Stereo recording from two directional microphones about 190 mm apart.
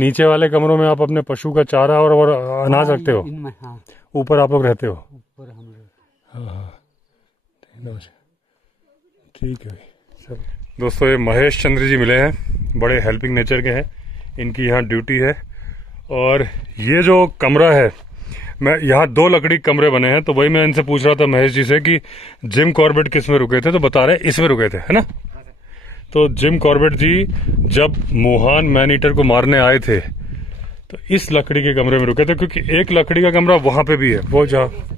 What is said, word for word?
नीचे वाले कमरों में आप अपने पशु का चारा और, और अनाज हाँ, रखते हो? हाँ। ऊपर आप लोग रहते हो? ऊपर हम लोग। हाँ ठीक है भाई। दोस्तों ये महेश चंद्र जी मिले हैं, बड़े हेल्पिंग नेचर के हैं, इनकी यहाँ ड्यूटी है। और ये जो कमरा है, मैं यहाँ दो लकड़ी कमरे बने हैं, तो वही मैं इनसे पूछ रहा था महेश जी से कि जिम कॉर्बेट किस में रुके थे, तो बता रहे इसमें रुके थे, है ना? तो जिम कॉर्बेट जी जब मोहान मैन ईटर को मारने आए थे तो इस लकड़ी के कमरे में रुके थे, क्योंकि एक लकड़ी का कमरा वहां पे भी है, वो जहाँ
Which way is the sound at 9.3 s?
30° left (ahead or behind).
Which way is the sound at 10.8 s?
5° left (ahead or behind).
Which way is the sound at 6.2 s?
30° left (ahead or behind).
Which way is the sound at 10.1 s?
15° left (ahead or behind).